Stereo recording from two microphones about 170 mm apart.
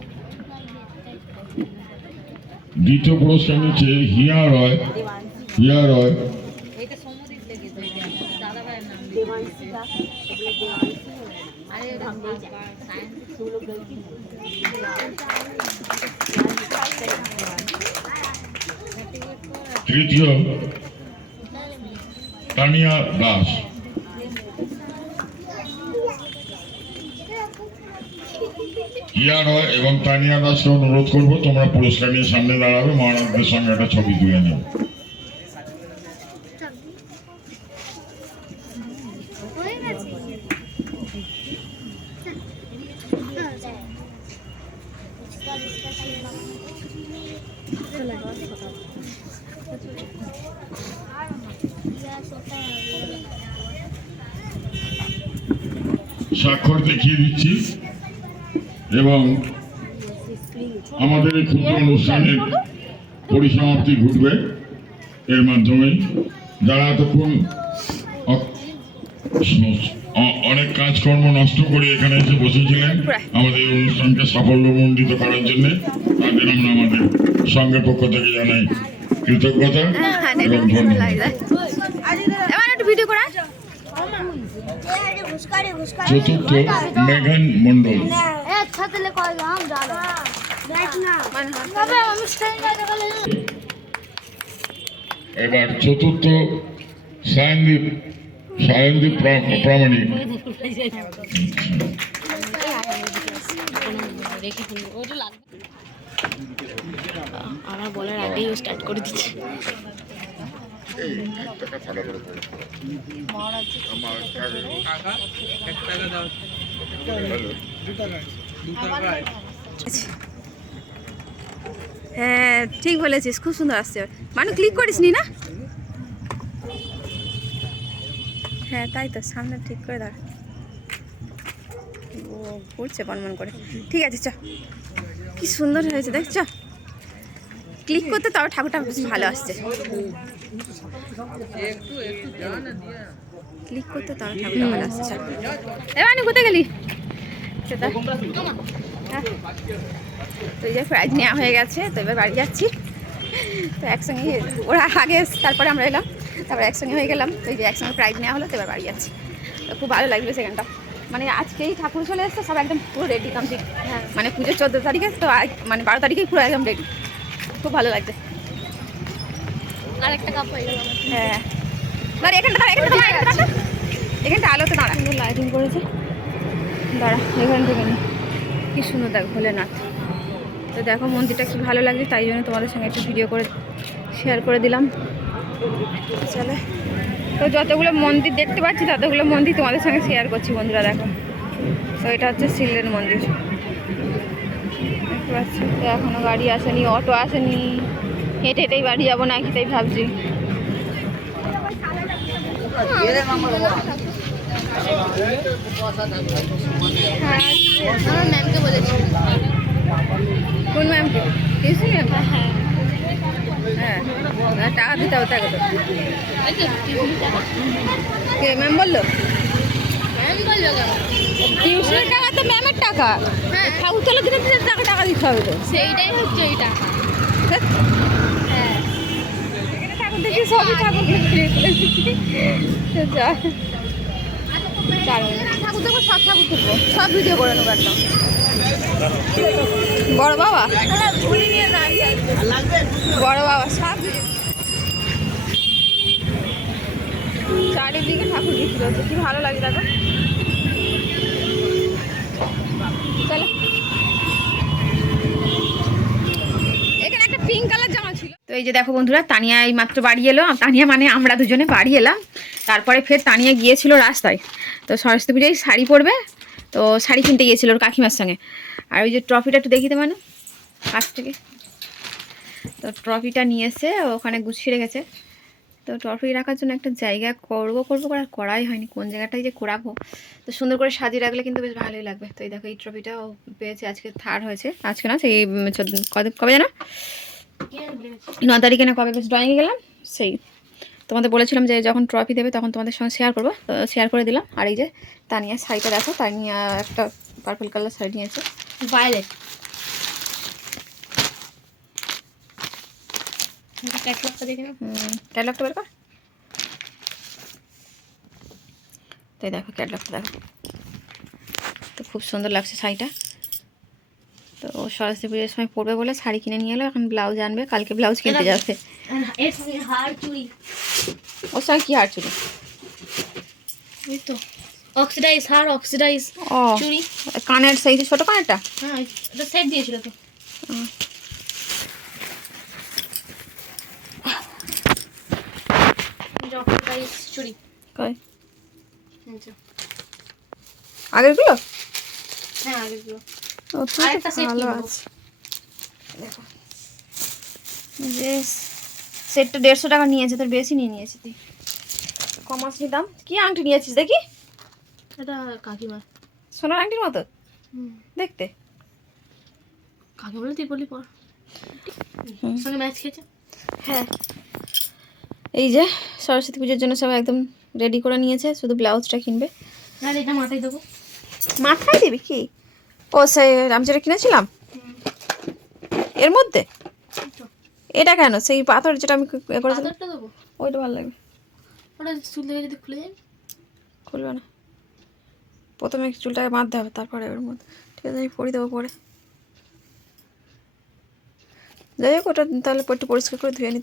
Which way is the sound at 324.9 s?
80° left.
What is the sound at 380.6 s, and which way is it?
Speech, 45° left (ahead or behind).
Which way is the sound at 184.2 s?
25° left (ahead or behind).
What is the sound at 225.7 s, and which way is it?
Speech, 60° left (ahead or behind).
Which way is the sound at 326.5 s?
10° left (ahead or behind).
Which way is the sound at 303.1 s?
25° left (ahead or behind).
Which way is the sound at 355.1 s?
25° left (ahead or behind).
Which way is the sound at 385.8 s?
40° left (ahead or behind).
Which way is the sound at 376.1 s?
30° left (ahead or behind).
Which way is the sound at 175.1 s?
30° left (ahead or behind).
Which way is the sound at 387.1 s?
20° left (ahead or behind).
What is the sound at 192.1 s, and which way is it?
Speech, 15° left (ahead or behind).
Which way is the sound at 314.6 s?
10° left (ahead or behind).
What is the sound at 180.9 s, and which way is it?
A woman's voice, 25° left (ahead or behind).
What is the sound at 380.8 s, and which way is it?
Speech, 35° left (ahead or behind).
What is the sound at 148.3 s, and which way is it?
Speech, 60° left (ahead or behind).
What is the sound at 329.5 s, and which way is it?
A woman's voice, 60° left (ahead or behind).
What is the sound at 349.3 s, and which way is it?
Speech, centre (ahead or behind).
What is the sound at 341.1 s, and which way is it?
Speech, 25° left (ahead or behind).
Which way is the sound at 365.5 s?
25° left (ahead or behind).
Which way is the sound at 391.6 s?
25° left (ahead or behind).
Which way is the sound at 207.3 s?
70° left (ahead or behind).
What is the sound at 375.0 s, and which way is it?
Bird, 15° left (ahead or behind).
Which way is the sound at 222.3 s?
35° left (ahead or behind).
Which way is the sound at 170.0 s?
25° left (ahead or behind).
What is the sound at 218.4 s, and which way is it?
Speech, 20° left (ahead or behind).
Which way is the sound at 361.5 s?
25° left (ahead or behind).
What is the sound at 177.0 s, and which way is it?
A woman's voice, 25° left (ahead or behind).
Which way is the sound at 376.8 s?
10° left (ahead or behind).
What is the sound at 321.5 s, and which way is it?
Speech, 25° left (ahead or behind).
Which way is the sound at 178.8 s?
25° left (ahead or behind).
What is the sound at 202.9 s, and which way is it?
Speech, 20° left (ahead or behind).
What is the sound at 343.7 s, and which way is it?
Speech, 15° left (ahead or behind).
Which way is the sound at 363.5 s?
15° left (ahead or behind).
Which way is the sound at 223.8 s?
35° left (ahead or behind).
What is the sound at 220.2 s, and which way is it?
Speech, 75° left (ahead or behind).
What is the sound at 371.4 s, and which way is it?
A woman's voice, 10° left (ahead or behind).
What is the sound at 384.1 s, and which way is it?
Speech, 30° left (ahead or behind).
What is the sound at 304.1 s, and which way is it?
Speech, 60° left (ahead or behind).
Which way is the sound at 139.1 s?
Centre (ahead or behind).